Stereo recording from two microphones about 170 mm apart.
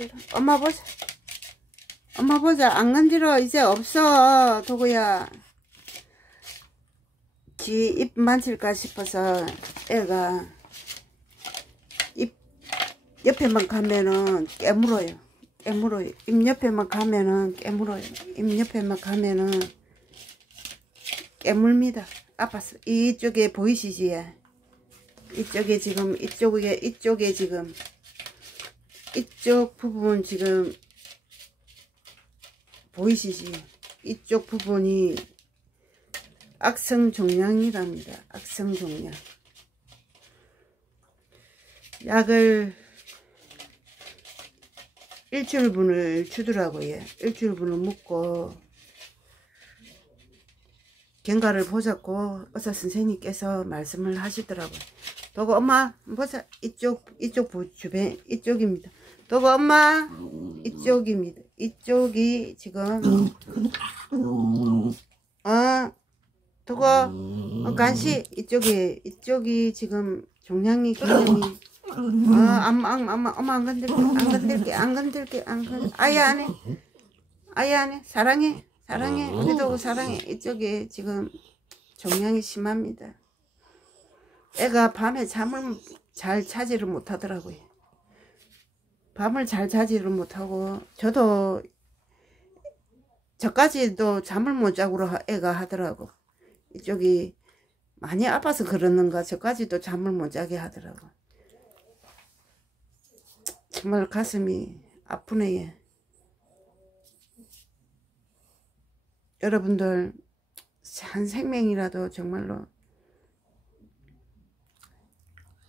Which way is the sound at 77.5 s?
10° right (ahead or behind).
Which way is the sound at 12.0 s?
25° left (ahead or behind).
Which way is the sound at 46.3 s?
Centre (ahead or behind).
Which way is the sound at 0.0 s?
15° left (ahead or behind).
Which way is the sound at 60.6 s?
10° left (ahead or behind).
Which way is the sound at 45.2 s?
Centre (ahead or behind).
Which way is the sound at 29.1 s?
10° right (ahead or behind).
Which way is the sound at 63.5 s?
35° right (ahead or behind).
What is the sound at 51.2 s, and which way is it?
Speech, centre (ahead or behind).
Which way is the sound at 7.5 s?
10° left (ahead or behind).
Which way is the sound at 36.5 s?
10° right (ahead or behind).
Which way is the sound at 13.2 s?
15° left (ahead or behind).